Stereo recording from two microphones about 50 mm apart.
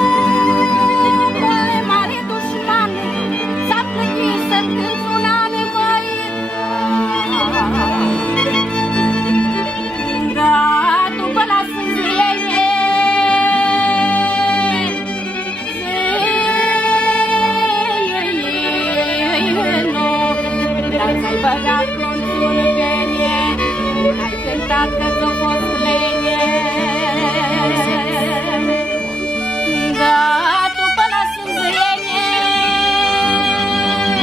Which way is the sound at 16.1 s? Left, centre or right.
Left.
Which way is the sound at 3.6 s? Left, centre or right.
Centre.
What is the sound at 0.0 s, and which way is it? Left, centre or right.
Music, centre.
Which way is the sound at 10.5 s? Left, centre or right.
Left.